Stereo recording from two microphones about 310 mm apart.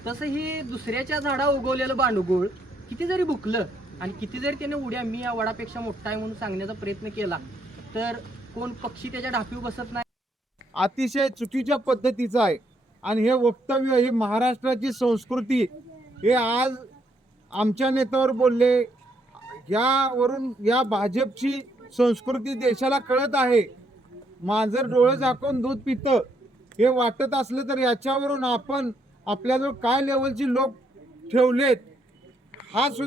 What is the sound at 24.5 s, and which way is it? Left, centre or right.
Speech, right.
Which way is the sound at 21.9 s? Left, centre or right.
Centre.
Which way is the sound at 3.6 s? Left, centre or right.
Centre.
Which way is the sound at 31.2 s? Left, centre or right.
Right.